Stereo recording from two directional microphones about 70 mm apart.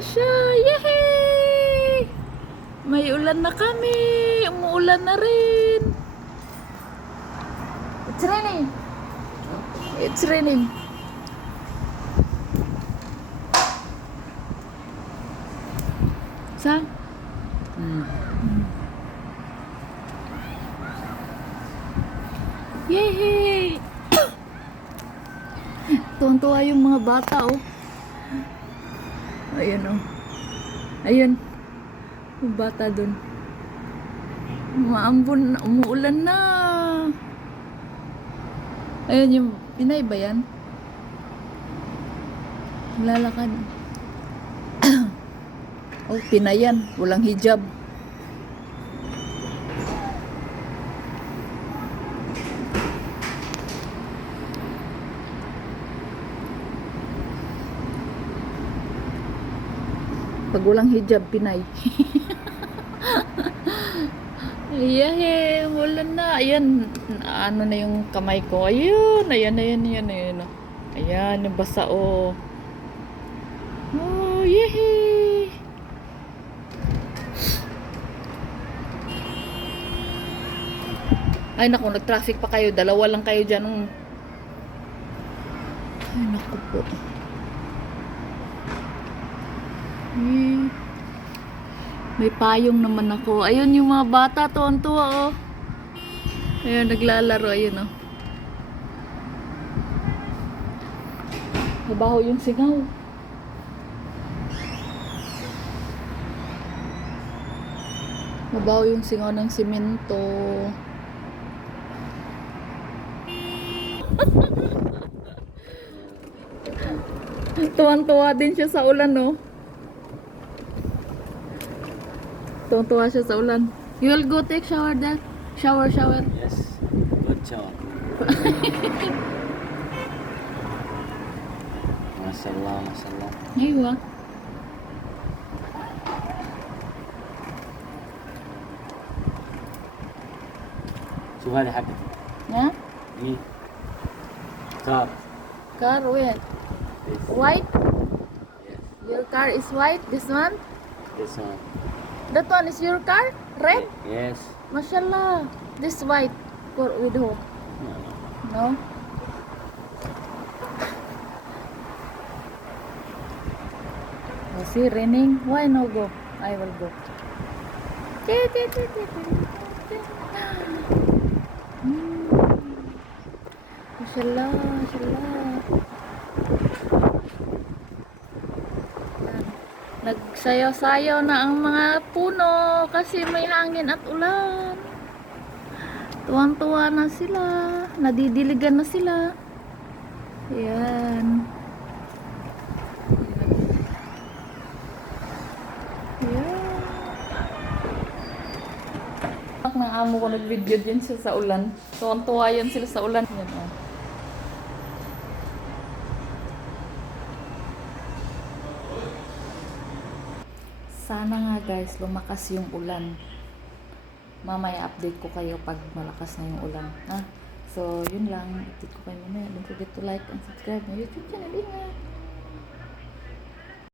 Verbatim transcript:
siya. Yehey! May ulan na kami. Umuulan na rin. It's raining. It's raining. Saan? Hmm. Yehey! Tuwan-tuwa yung mga bata, oh. Ayan, oh. Ayan. Yung bata dun. Maambon, umuulan na. Ayan yung Pinay ba yan? Lalakad. Oh, Pinay yan. Walang hijab. Pag walang hijab, Pinay. Yehey, wala na. Ayan, ano na yung kamay ko. Ayun, ayan, ayan, ayan, ayan. Ayan, yung basa, oh. Oh, yehey. Ay, naku, nag-traffic pa kayo. Dalawa lang kayo dyan. Ay, naku po. Hmm. May payong naman ako. Ayun yung mga bata, tuwan-tuwa, oh. Ayun, naglalaro, ayun, oh. Mabaho yung singaw. Mabaho yung singaw ng simento. Tuwan-tuwa din siya sa ulan, no? Tuwan-tuwa siya sa ulan. You will go take shower, Dad? Shower, shower. Yes. Good shower. Masallah, masallah. Aywa. شوف هذه حقتي. ها؟ ايه. Car. Car where? This. White? Yes. Your car is white? This one? This one. That one is your car? Red? Yes. Mashallah. This white for with who? No. No? Is it raining? Why no go? I will go. Mashallah, mashallah. Nagsayaw-sayaw na ang mga puno kasi may hangin at ulan. Tuwang-tuwa na sila. Nadidiligan na sila. Ayan. Ayan. Ng amo ko nag-video din siya sa ulan. Tuwang-tuwa yan sila sa ulan. Ayan, oh. Sana nga guys, lumakas yung ulan. Mamaya update ko kayo pag malakas na yung ulan. Ha? So, yun lang. Update ko kayo mamaya. Don't forget to like and subscribe my YouTube channel. Ingat!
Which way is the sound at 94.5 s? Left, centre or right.
Centre.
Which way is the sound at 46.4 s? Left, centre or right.
Centre.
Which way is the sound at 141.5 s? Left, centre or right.
Left.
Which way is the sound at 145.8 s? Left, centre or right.
Right.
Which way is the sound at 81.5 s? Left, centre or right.
Centre.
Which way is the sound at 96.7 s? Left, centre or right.
Centre.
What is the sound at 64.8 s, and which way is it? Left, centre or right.
Speech, left.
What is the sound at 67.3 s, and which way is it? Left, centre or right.
Speech, left.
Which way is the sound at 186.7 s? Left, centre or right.
Centre.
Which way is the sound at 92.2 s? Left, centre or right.
Left.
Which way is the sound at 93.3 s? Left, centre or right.
Centre.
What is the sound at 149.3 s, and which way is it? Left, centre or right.
A woman's voice, right.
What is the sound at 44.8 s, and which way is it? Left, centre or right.
Throat clearing, centre.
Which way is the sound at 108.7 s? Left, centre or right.
Left.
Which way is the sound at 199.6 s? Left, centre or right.
Left.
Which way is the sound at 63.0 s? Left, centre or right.
Left.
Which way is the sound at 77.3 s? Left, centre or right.
Left.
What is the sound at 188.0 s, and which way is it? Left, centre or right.
Speech, centre.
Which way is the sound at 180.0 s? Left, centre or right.
Centre.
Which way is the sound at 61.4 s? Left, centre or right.
Left.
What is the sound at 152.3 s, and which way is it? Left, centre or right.
Speech, right.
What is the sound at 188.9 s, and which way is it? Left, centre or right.
Speech, centre.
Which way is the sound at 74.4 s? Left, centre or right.
Left.